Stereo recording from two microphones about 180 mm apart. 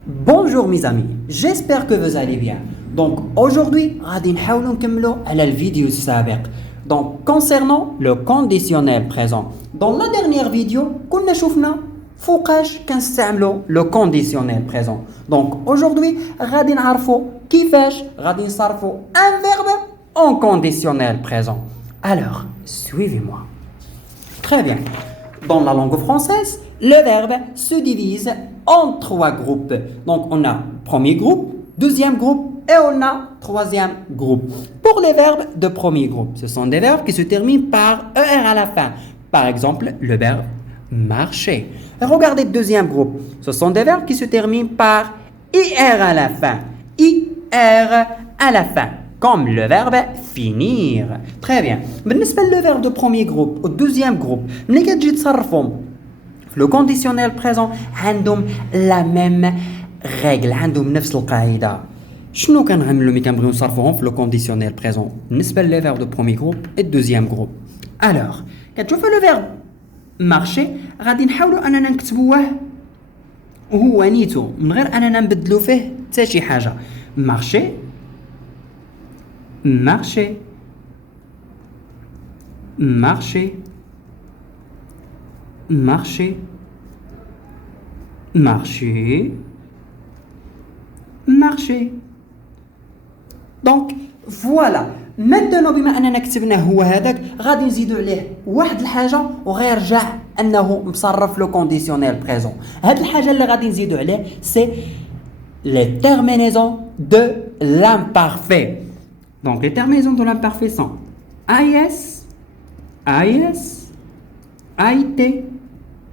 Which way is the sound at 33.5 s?
25° left (ahead or behind).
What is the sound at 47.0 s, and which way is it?
A woman's voice, centre (ahead or behind).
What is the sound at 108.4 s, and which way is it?
A woman's voice, 65° left (ahead or behind).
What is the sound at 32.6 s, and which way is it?
Speech, 5° left (ahead or behind).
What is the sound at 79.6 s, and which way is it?
A woman's voice, 75° left (ahead or behind).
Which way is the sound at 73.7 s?
75° left (ahead or behind).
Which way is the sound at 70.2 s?
80° left.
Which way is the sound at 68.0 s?
70° left (ahead or behind).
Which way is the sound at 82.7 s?
75° left (ahead or behind).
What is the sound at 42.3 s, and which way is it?
A woman's voice, 10° right (ahead or behind).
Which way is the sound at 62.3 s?
35° left (ahead or behind).